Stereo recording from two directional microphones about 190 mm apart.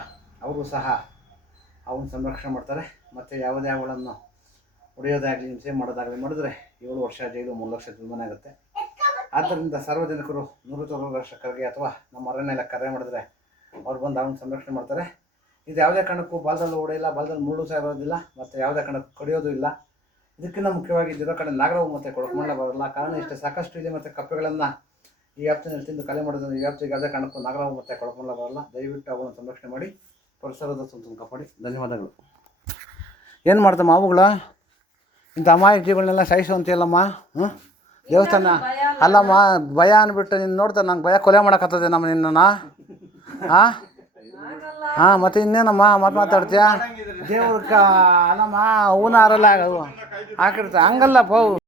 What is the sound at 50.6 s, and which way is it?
Speech, 25° right (ahead or behind).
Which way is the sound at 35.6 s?
25° left (ahead or behind).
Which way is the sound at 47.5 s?
20° right (ahead or behind).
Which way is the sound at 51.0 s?
5° right (ahead or behind).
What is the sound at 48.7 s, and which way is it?
Speech, 5° left (ahead or behind).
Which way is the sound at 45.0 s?
25° left (ahead or behind).